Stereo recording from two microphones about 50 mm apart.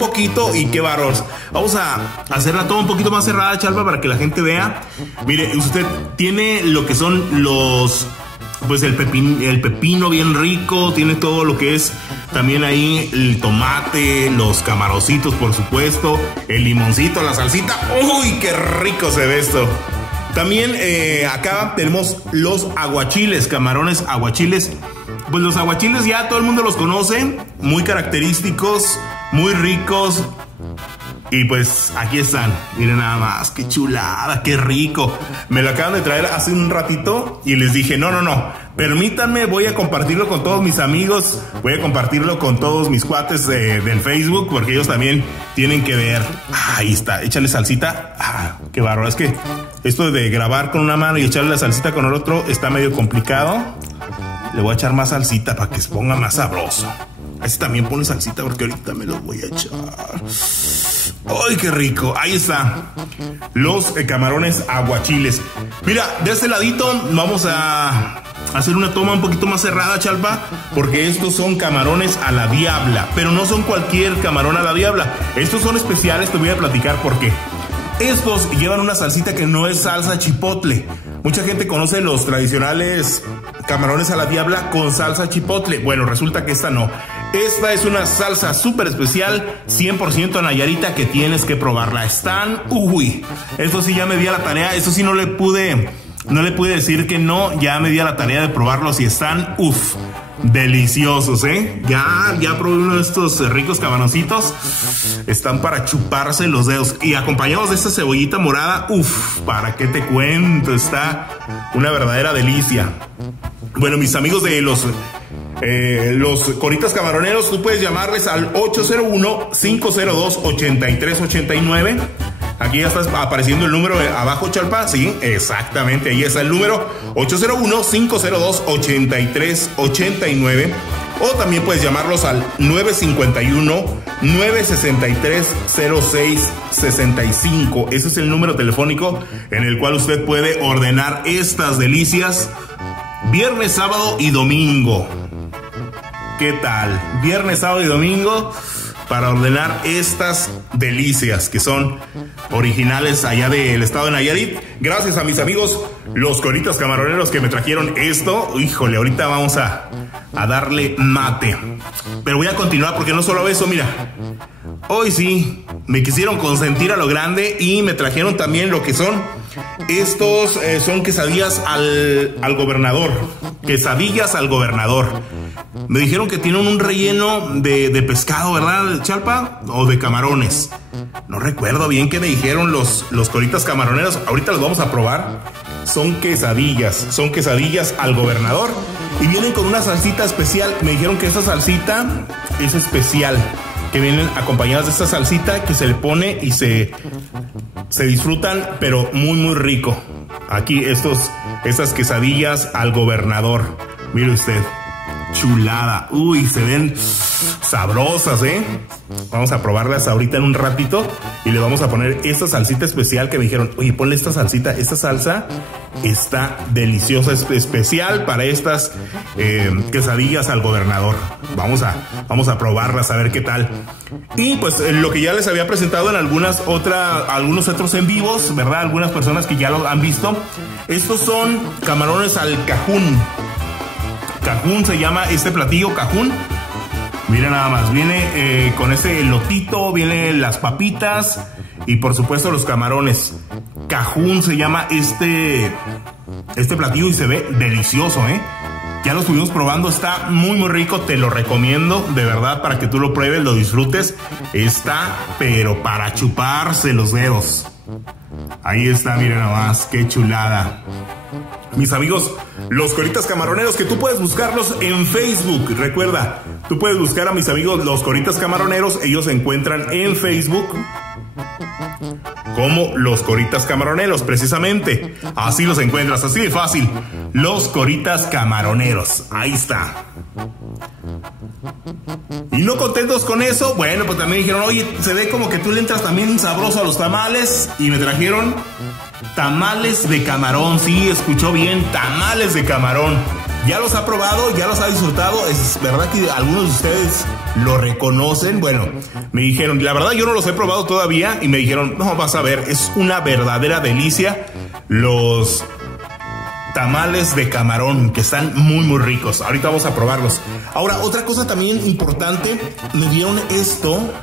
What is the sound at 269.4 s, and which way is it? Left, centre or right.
Speech, right.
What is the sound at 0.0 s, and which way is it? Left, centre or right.
Speech, centre.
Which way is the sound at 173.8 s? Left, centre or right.
Centre.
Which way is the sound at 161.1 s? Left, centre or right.
Right.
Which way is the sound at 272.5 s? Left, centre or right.
Right.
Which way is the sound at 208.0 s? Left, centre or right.
Right.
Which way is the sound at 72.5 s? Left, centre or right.
Right.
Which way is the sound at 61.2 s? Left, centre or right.
Centre.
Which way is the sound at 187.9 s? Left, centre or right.
Right.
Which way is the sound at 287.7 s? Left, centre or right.
Left.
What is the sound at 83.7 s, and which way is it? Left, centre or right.
A man's voice, left.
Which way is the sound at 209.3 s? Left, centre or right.
Right.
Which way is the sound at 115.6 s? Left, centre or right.
Left.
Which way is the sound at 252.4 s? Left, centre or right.
Right.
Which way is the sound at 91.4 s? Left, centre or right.
Left.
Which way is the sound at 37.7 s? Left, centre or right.
Centre.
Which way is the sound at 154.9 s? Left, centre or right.
Left.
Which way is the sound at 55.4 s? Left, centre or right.
Centre.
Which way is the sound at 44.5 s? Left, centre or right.
Centre.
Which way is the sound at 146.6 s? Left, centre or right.
Right.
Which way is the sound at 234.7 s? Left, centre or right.
Right.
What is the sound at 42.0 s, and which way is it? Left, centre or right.
A man's voice, right.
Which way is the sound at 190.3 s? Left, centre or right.
Right.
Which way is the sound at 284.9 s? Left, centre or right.
Left.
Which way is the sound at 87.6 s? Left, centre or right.
Centre.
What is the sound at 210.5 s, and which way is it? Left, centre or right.
A man's voice, right.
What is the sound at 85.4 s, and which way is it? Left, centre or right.
Speech, left.